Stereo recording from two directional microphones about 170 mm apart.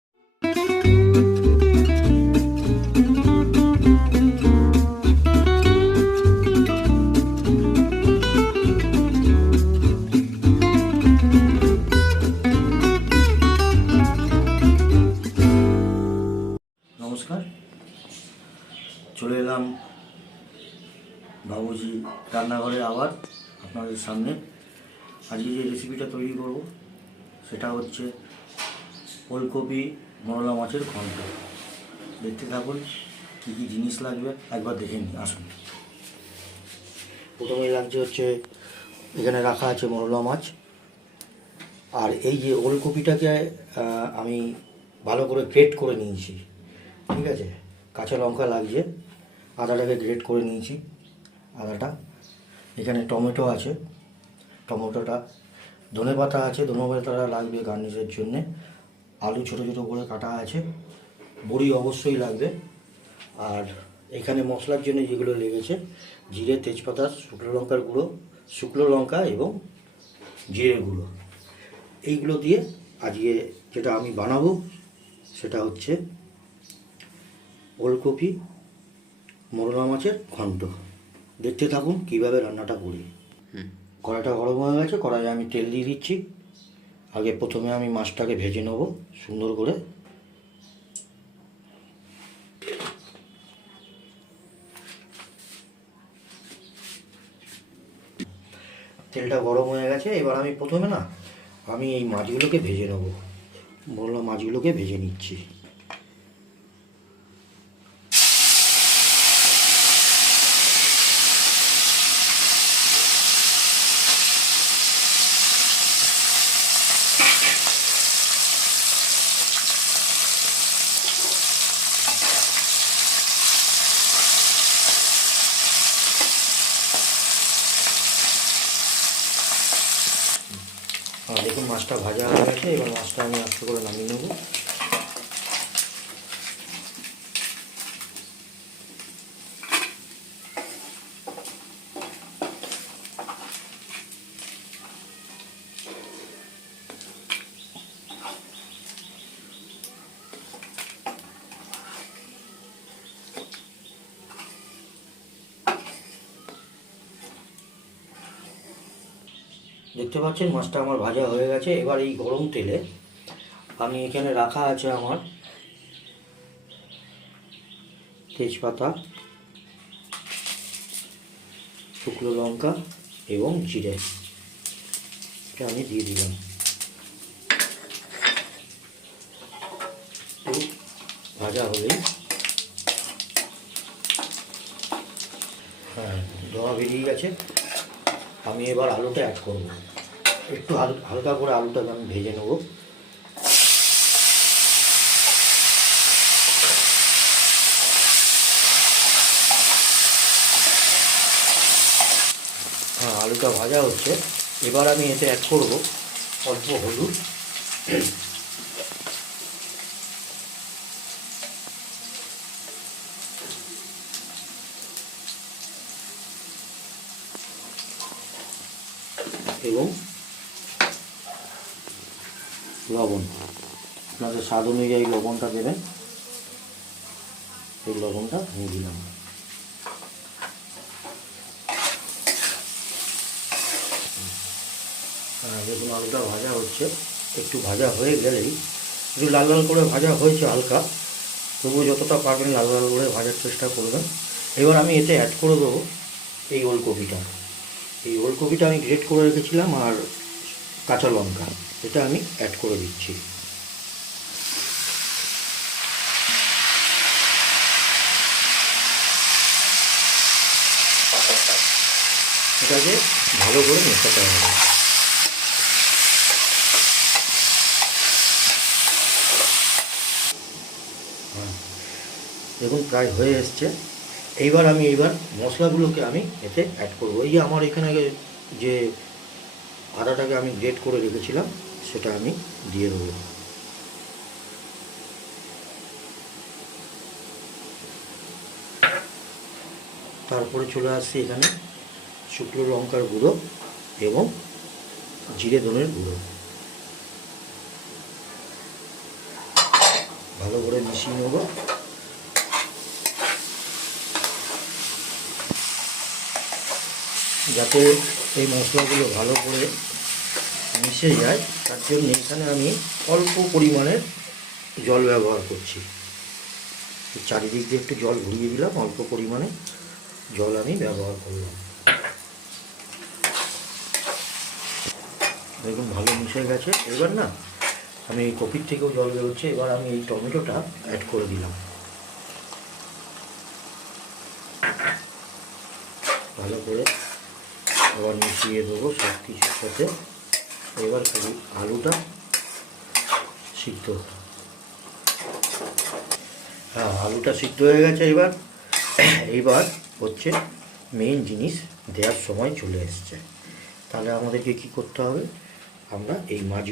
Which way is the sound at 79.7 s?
45° right (ahead or behind).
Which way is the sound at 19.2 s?
20° left (ahead or behind).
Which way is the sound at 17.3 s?
15° left (ahead or behind).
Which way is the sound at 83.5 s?
Centre (ahead or behind).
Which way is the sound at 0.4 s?
Centre (ahead or behind).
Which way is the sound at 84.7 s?
30° right (ahead or behind).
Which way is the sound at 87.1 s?
35° right (ahead or behind).